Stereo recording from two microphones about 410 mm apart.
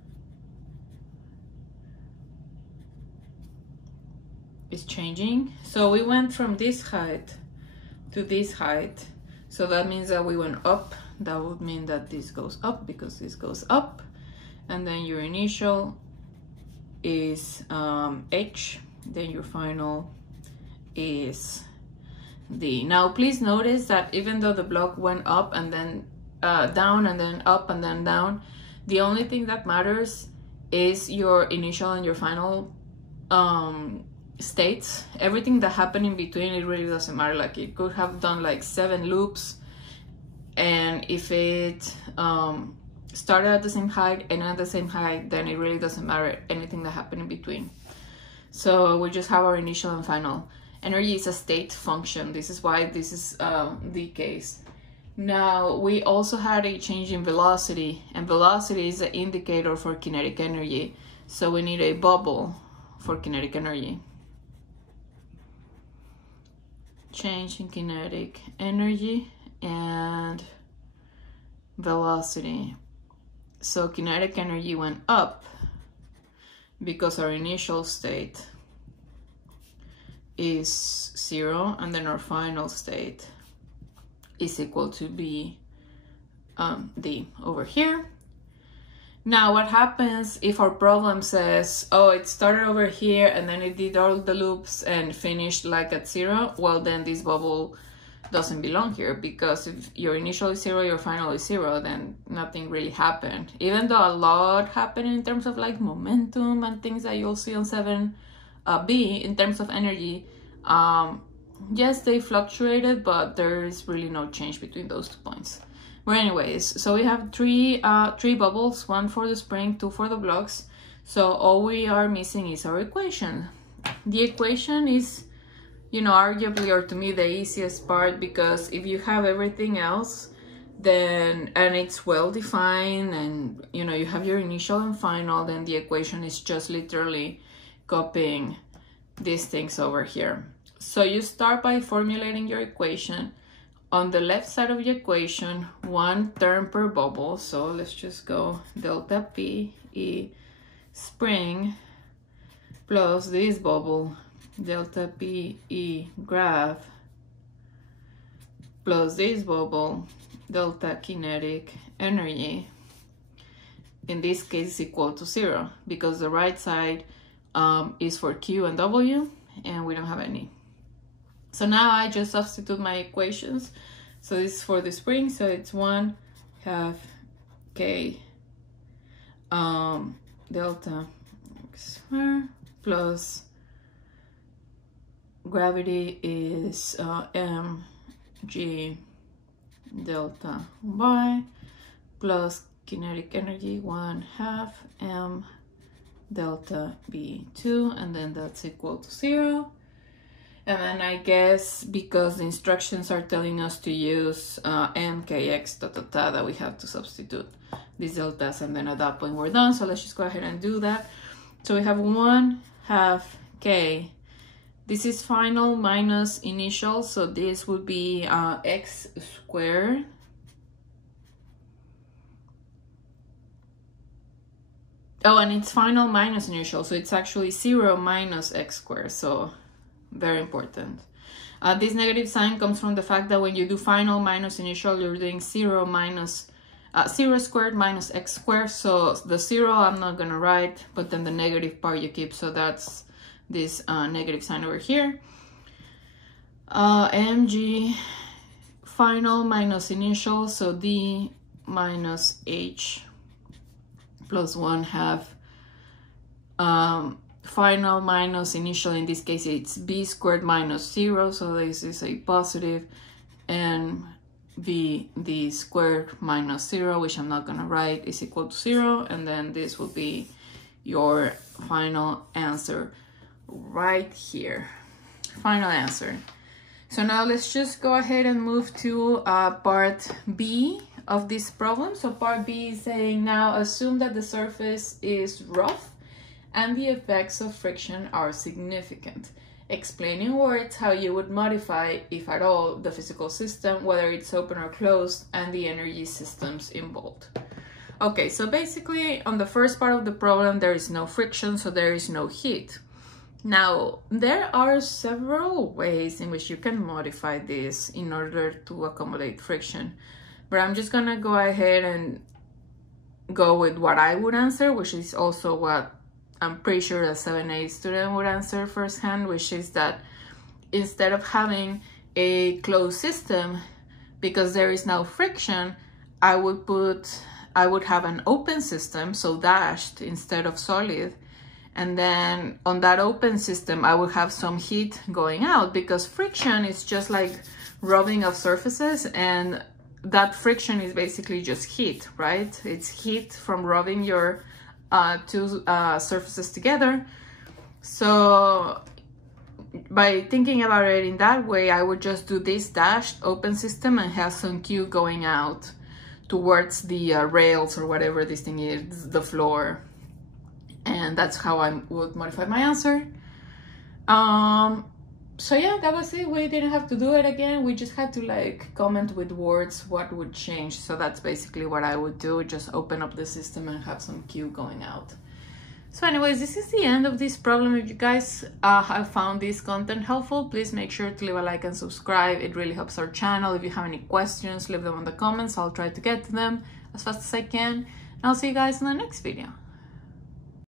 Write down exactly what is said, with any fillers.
is changing. So we went from this height to this height. So that means that we went up. That would mean that this goes up because this goes up. And then your initial is um, H. Then your final is D. Now please notice that even though the block went up and then uh, down and then up and then down, the only thing that matters is your initial and your final um, states. Everything that happened in between, it really doesn't matter. Like it could have done like seven loops, and if it um, started at the same height and at the same height, then it really doesn't matter anything that happened in between. So we just have our initial and final. Energy is a state function. This is why this is uh, the case. Now we also had a change in velocity, and velocity is an indicator for kinetic energy. So we need a bubble for kinetic energy. Change in kinetic energy and velocity. So kinetic energy went up because our initial state is zero, and then our final state is equal to B um, D over here. Now what happens if our problem says, oh, it started over here and then it did all the loops and finished like at zero? Well, then this bubble doesn't belong here, because if your initial is zero, your final is zero, then nothing really happened. Even though a lot happened in terms of like momentum and things that you'll see on seven B in terms of energy, um, yes, they fluctuated, but there is really no change between those two points. But anyways, so we have three uh, three bubbles, one for the spring, two for the blocks. So all we are missing is our equation. The equation is, you know, arguably, or to me, the easiest part, because if you have everything else, then, and it's well defined, and, you know, you have your initial and final, then the equation is just literally copying these things over here. So you start by formulating your equation. On the left side of the equation, one term per bubble. So let's just go delta P E spring plus this bubble, delta P E graph, plus this bubble, delta kinetic energy. In this case, is equal to zero, because the right side um, is for Q and W, and we don't have any. So now I just substitute my equations. So this is for the spring, so it's one half K um, delta square plus gravity is uh, M G delta Y plus kinetic energy one half M delta B two, and then that's equal to zero. And then I guess because the instructions are telling us to use uh, m, k, x, ta, ta, ta, that we have to substitute these deltas, and then at that point we're done. So let's just go ahead and do that. So we have one half k. This is final minus initial, so this would be uh, x squared oh, and it's final minus initial, so it's actually zero minus x squared, so very important. Uh, this negative sign comes from the fact that when you do final minus initial, you're doing zero minus uh, zero squared minus x squared. So the zero I'm not gonna write, but then the negative part you keep. So that's this uh, negative sign over here. Uh, mg final minus initial, so d minus h plus one half. Um, final minus initial, in this case it's b squared minus zero, so this is a positive, and v d squared minus zero, which I'm not gonna write, is equal to zero, and then this will be your final answer right here. Final answer. So now let's just go ahead and move to uh, part B of this problem. So part B is saying, now assume that the surface is rough and the effects of friction are significant. Explain in words how you would modify, if at all, the physical system, whether it's open or closed, and the energy systems involved. Okay, so basically on the first part of the problem, there is no friction, so there is no heat. Now, there are several ways in which you can modify this in order to accommodate friction, but I'm just gonna go ahead and go with what I would answer, which is also what I'm pretty sure a seven A student would answer firsthand, which is that instead of having a closed system, because there is no friction, I would put, I would have an open system, so dashed instead of solid. And then on that open system, I would have some heat going out, because friction is just like rubbing of surfaces, and that friction is basically just heat, right? It's heat from rubbing your Uh, two uh, surfaces together. So by thinking about it in that way, I would just do this dashed open system and have some Q going out towards the uh, rails or whatever this thing is, the floor. And that's how I would modify my answer. Um, so yeah, that was it. We didn't have to do it again. We just had to like comment with words what would change. So that's basically what I would do. Just open up the system and have some Q going out. So anyways, this is the end of this problem. If you guys uh, have found this content helpful, please make sure to leave a like and subscribe. It really helps our channel. If you have any questions, leave them in the comments. I'll try to get to them as fast as I can. And I'll see you guys in the next video.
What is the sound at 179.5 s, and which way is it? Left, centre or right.
Speech, centre.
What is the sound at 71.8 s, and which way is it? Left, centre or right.
A woman's voice, centre.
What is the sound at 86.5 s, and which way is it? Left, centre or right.
A woman's voice, centre.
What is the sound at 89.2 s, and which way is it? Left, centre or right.
A woman's voice, centre.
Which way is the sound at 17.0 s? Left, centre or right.
Centre.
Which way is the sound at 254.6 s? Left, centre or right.
Centre.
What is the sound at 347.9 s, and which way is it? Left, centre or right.
A woman's voice, centre.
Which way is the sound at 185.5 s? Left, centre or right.
Centre.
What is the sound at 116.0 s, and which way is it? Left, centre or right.
A woman's voice, centre.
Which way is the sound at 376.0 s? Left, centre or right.
Centre.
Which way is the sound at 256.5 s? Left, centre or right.
Centre.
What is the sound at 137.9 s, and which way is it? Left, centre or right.
Speech, centre.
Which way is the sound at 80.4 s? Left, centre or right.
Centre.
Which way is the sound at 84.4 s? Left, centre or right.
Centre.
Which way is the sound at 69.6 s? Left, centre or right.
Centre.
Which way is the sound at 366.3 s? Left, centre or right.
Centre.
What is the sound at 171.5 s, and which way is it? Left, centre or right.
Speech, centre.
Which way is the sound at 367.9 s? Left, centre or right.
Centre.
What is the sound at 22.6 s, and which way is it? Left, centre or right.
Speech, centre.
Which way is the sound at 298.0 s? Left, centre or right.
Centre.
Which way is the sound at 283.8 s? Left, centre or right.
Centre.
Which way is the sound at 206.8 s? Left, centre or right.
Centre.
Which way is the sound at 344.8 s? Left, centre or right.
Centre.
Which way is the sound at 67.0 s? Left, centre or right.
Centre.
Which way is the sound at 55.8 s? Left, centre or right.
Centre.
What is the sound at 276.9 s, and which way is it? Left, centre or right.
Speech, centre.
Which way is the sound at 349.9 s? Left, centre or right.
Centre.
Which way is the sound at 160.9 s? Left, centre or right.
Centre.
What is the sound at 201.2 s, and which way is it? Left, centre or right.
Speech, centre.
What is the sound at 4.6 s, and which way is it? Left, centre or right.
Speech, centre.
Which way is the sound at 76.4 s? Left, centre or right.
Centre.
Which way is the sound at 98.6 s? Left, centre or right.
Centre.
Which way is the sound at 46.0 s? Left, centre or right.
Centre.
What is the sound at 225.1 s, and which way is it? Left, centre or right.
Speech, centre.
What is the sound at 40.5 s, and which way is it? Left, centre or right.
Speech, centre.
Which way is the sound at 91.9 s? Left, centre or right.
Centre.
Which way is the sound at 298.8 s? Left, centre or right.
Centre.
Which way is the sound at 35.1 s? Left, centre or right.
Centre.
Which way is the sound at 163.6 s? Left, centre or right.
Centre.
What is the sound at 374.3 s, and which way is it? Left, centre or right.
A woman's voice, centre.